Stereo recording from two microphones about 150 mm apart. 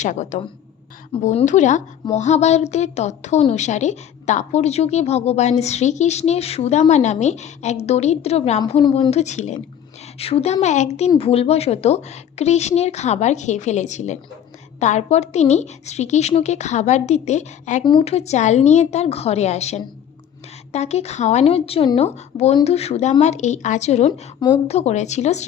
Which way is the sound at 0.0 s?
55° left (ahead or behind).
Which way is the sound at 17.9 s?
40° left (ahead or behind).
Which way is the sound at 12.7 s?
45° left (ahead or behind).